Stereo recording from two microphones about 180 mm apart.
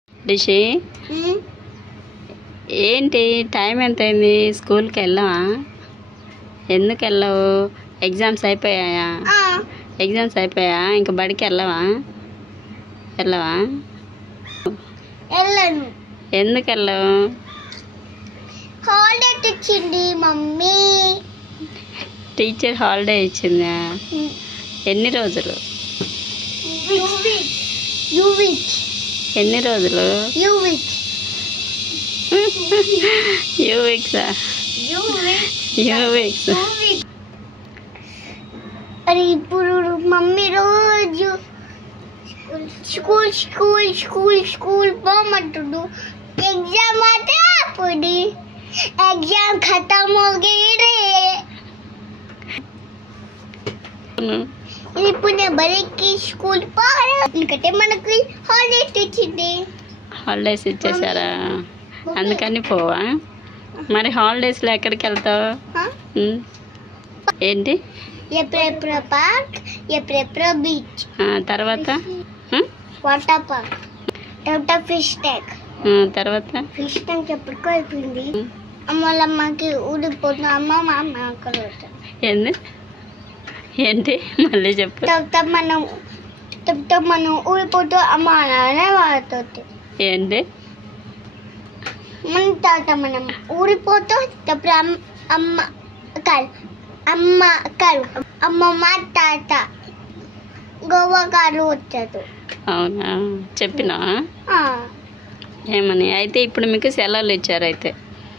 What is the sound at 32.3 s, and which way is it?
Speech, centre (ahead or behind).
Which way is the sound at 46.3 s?
15° right (ahead or behind).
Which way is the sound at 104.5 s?
15° right (ahead or behind).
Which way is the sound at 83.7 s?
Centre (ahead or behind).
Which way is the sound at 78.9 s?
20° right (ahead or behind).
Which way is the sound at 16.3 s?
Centre (ahead or behind).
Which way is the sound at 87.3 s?
20° right (ahead or behind).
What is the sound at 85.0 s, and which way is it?
A woman's voice, 15° right (ahead or behind).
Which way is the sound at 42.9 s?
10° right (ahead or behind).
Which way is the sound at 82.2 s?
Centre (ahead or behind).